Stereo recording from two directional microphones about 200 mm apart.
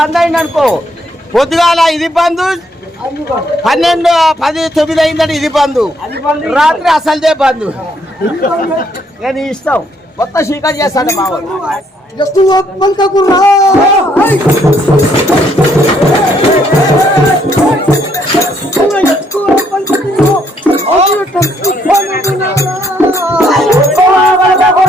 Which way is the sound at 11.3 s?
5° right (ahead or behind).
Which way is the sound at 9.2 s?
Centre (ahead or behind).